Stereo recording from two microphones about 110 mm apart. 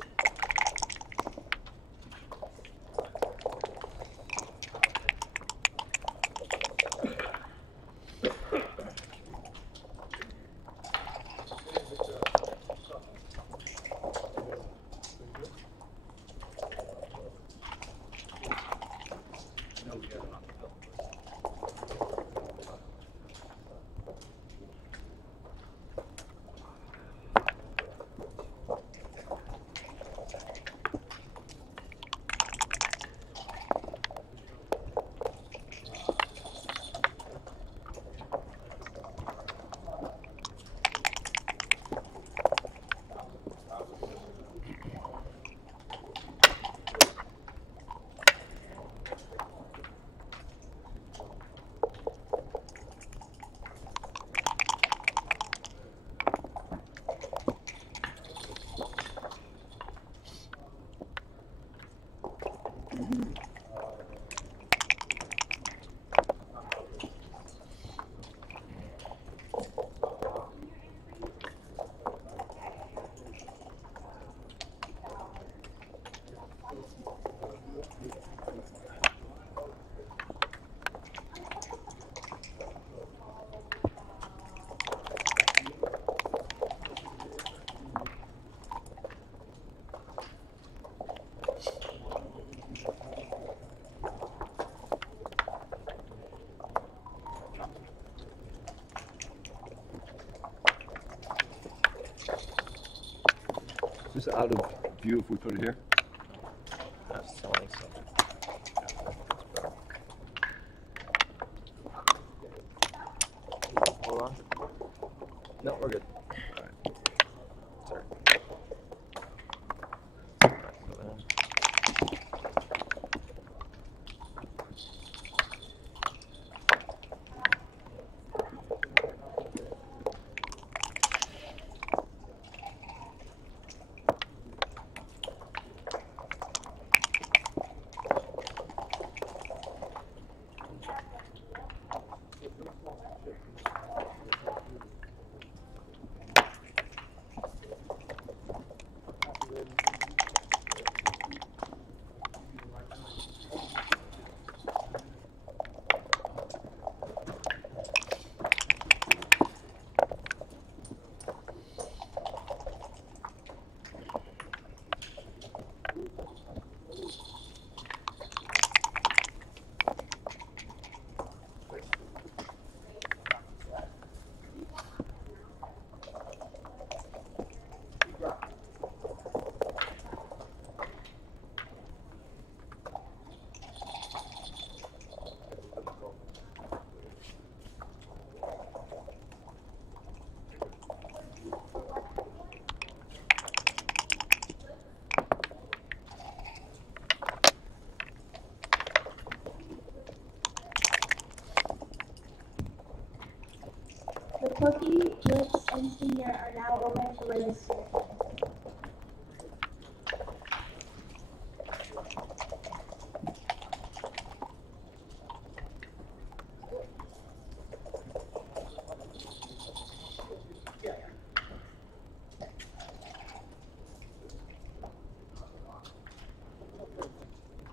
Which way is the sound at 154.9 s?
40° left (ahead or behind).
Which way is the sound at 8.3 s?
Centre (ahead or behind).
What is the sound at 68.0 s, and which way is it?
Clip-clop, 35° right (ahead or behind).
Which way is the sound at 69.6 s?
30° right (ahead or behind).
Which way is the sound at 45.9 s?
Centre (ahead or behind).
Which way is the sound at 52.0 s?
30° right (ahead or behind).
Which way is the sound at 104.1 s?
5° left (ahead or behind).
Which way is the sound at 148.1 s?
5° left (ahead or behind).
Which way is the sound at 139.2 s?
Centre (ahead or behind).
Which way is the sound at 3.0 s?
Centre (ahead or behind).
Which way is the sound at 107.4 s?
10° left (ahead or behind).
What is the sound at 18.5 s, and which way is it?
Drip, 40° right (ahead or behind).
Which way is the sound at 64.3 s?
Centre (ahead or behind).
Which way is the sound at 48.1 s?
5° left (ahead or behind).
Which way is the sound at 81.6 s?
30° left (ahead or behind).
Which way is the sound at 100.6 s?
Centre (ahead or behind).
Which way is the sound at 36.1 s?
20° right (ahead or behind).